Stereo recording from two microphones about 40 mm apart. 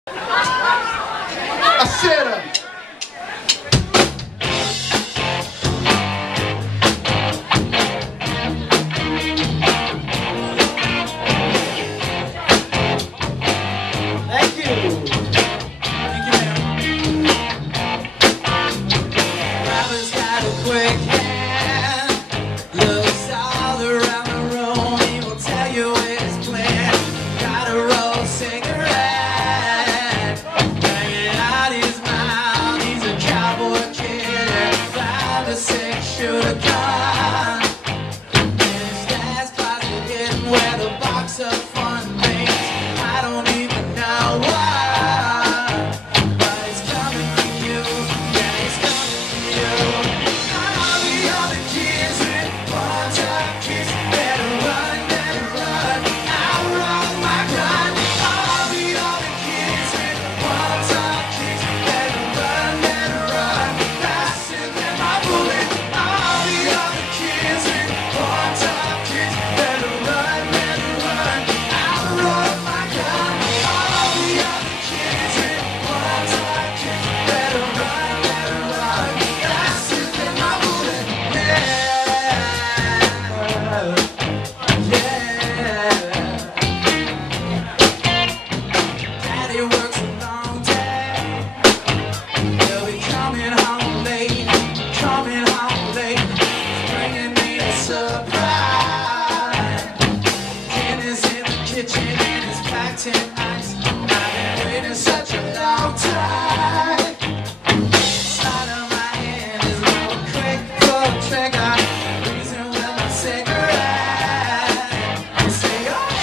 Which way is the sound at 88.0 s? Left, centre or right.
Centre.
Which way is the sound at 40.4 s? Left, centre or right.
Centre.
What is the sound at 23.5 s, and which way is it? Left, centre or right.
Music, centre.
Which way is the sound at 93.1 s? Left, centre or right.
Centre.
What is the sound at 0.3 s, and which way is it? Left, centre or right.
Chatter, left.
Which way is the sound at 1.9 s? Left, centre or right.
Centre.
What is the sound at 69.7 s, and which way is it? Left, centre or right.
Music, centre.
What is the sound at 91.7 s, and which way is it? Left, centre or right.
Music, centre.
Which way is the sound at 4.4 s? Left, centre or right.
Centre.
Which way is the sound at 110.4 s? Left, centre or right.
Centre.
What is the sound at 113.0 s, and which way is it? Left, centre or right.
Music, centre.